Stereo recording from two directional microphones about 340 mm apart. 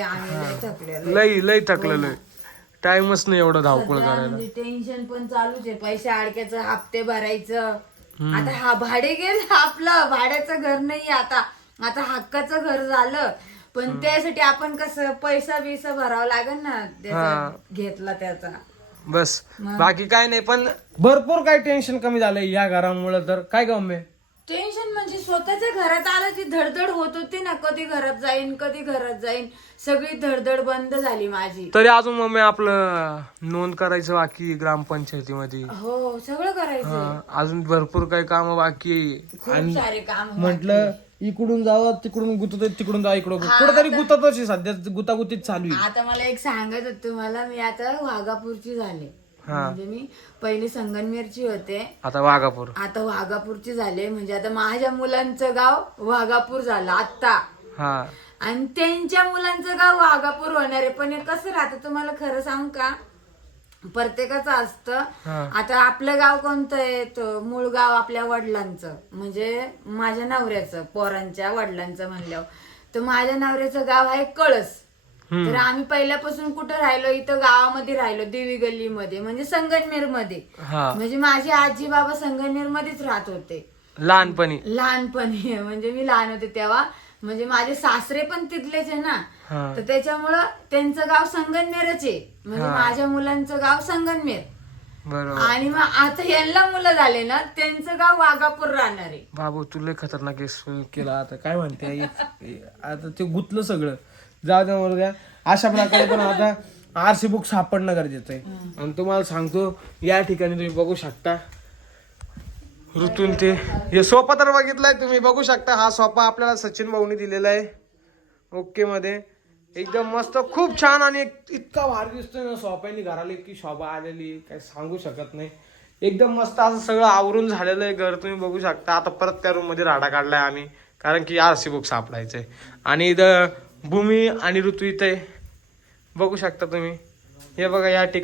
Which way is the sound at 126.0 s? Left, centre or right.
Right.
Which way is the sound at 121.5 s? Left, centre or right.
Centre.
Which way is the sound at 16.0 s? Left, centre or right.
Centre.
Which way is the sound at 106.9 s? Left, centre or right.
Centre.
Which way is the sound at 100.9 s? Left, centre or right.
Right.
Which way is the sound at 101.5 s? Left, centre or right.
Centre.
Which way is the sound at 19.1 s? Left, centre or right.
Centre.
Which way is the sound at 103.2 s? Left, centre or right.
Centre.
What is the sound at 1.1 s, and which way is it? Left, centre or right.
A woman's voice, centre.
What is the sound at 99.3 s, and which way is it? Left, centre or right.
Speech, centre.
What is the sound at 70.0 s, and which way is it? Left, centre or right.
A woman's voice, centre.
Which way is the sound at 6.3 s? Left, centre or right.
Centre.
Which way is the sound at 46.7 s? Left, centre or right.
Centre.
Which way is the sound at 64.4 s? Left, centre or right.
Centre.